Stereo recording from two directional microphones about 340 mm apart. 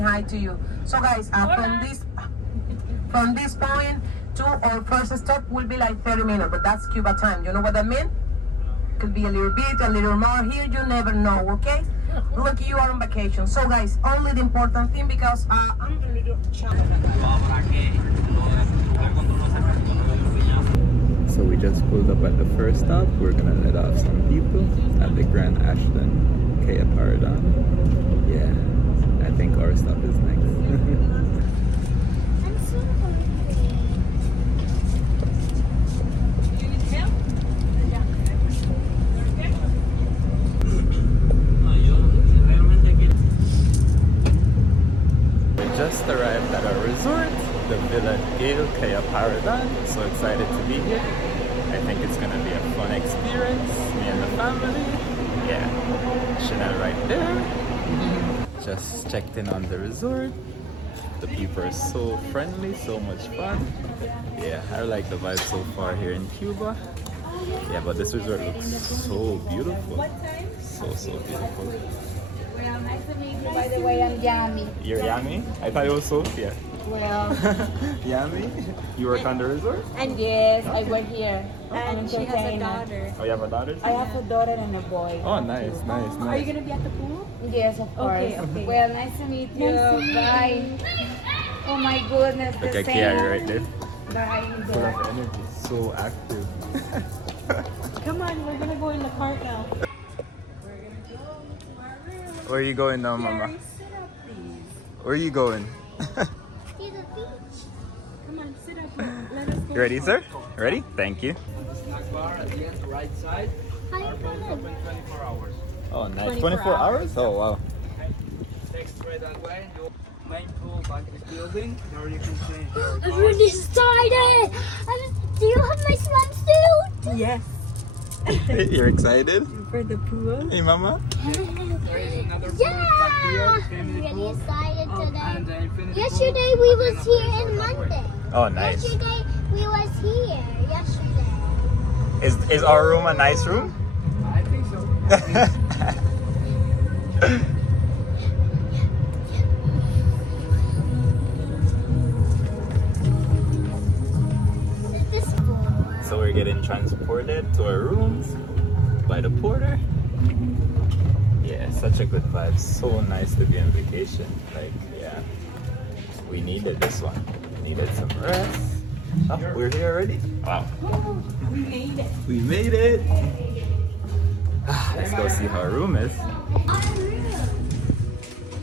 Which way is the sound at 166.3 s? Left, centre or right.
Centre.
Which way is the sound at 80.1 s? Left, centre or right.
Centre.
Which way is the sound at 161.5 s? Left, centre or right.
Centre.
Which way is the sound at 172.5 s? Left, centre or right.
Centre.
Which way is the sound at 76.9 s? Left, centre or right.
Centre.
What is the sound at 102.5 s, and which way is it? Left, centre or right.
Speech, centre.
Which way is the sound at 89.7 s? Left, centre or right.
Left.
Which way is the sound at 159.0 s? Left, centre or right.
Centre.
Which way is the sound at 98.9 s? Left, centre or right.
Centre.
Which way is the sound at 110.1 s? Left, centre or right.
Centre.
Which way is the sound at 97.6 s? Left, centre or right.
Centre.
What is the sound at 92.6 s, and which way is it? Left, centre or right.
Speech, centre.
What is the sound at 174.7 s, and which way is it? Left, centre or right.
Speech, centre.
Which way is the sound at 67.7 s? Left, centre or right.
Centre.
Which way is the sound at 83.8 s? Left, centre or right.
Centre.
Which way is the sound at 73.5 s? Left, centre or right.
Left.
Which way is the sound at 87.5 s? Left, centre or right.
Left.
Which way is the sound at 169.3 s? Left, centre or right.
Centre.